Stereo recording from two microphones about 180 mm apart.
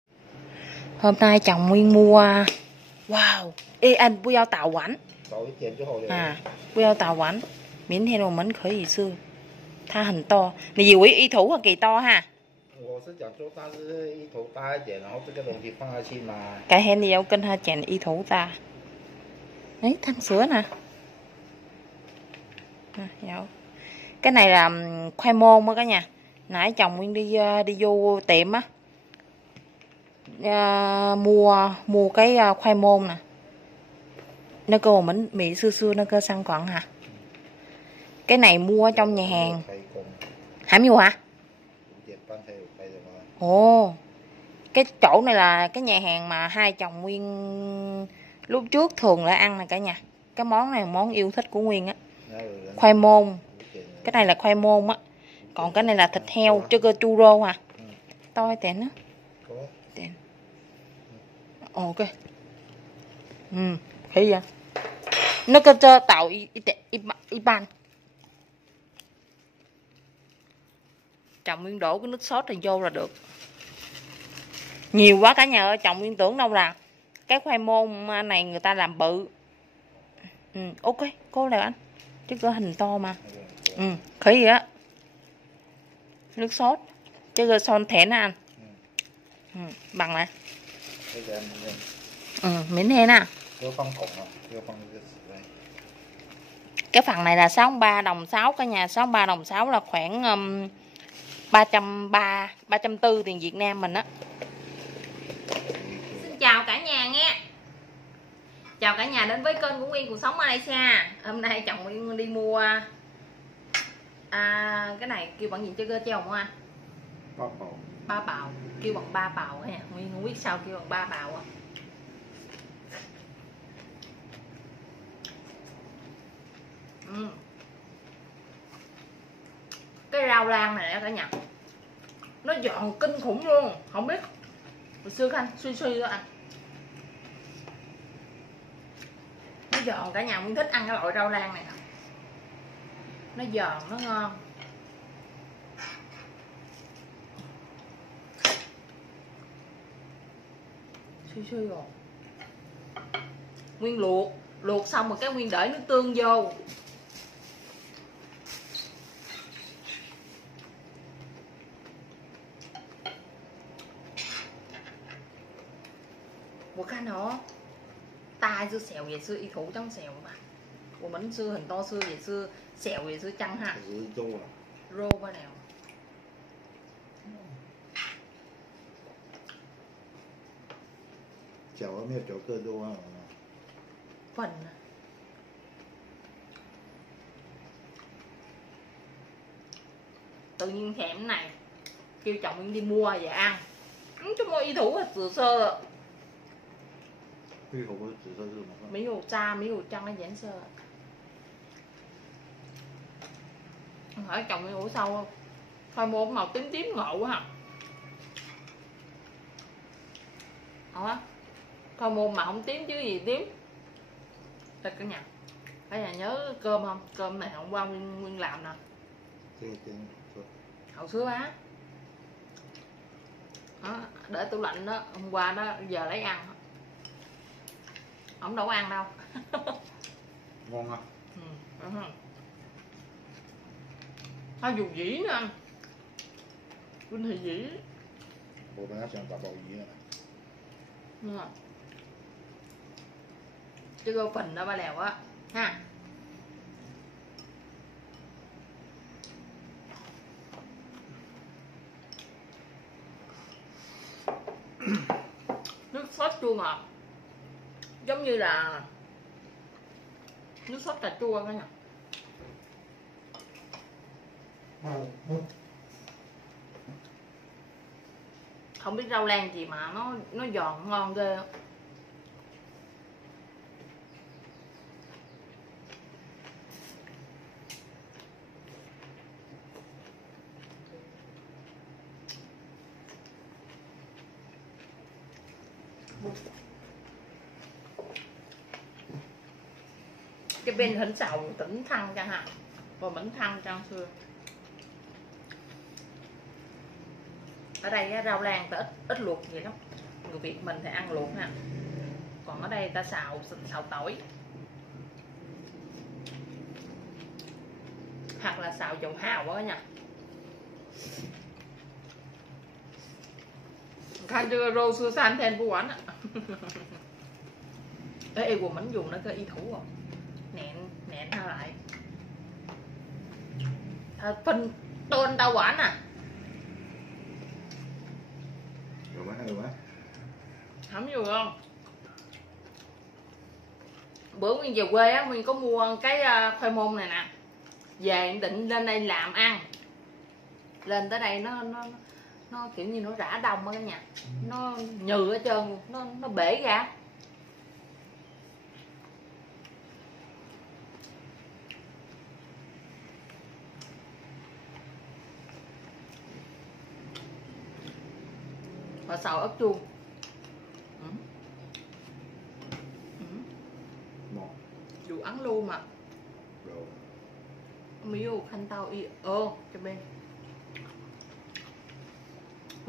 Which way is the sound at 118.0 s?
5° left (ahead or behind).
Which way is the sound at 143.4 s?
10° left (ahead or behind).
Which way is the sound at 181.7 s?
20° right (ahead or behind).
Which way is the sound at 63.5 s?
15° right (ahead or behind).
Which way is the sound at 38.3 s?
15° right (ahead or behind).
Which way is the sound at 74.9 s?
10° right (ahead or behind).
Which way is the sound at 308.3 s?
10° left (ahead or behind).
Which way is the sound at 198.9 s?
10° left (ahead or behind).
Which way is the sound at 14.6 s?
10° right (ahead or behind).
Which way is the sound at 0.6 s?
15° right (ahead or behind).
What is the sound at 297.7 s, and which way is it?
A woman's voice, 15° left (ahead or behind).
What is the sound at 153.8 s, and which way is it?
A woman's voice, 5° left (ahead or behind).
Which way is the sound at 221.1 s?
10° left (ahead or behind).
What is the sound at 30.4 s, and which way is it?
Speech, 15° right (ahead or behind).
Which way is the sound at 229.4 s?
10° left (ahead or behind).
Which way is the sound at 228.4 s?
10° left (ahead or behind).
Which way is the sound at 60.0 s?
10° right (ahead or behind).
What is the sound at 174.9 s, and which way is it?
Speech, centre (ahead or behind).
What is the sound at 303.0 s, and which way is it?
Speech, 10° left (ahead or behind).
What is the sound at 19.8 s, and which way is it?
A woman's voice, 20° right (ahead or behind).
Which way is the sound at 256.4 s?
10° left (ahead or behind).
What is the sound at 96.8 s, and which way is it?
A woman's voice, 5° right (ahead or behind).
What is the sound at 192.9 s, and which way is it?
A woman's voice, 10° left (ahead or behind).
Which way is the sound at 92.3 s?
10° right (ahead or behind).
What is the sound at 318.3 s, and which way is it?
A man's voice, 5° left (ahead or behind).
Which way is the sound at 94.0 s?
5° right (ahead or behind).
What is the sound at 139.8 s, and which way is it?
A woman's voice, 10° left (ahead or behind).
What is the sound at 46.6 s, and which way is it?
A woman's voice, 15° right (ahead or behind).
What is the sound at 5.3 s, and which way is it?
Speech, 5° left (ahead or behind).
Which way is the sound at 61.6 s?
15° right (ahead or behind).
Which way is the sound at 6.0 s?
10° right (ahead or behind).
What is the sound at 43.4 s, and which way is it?
Speech, 20° right (ahead or behind).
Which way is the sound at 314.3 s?
5° left (ahead or behind).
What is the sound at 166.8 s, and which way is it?
Speech, centre (ahead or behind).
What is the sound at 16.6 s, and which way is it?
A woman's voice, 10° right (ahead or behind).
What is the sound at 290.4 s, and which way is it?
A woman's voice, 10° left (ahead or behind).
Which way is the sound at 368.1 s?
10° left (ahead or behind).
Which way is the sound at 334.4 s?
10° left (ahead or behind).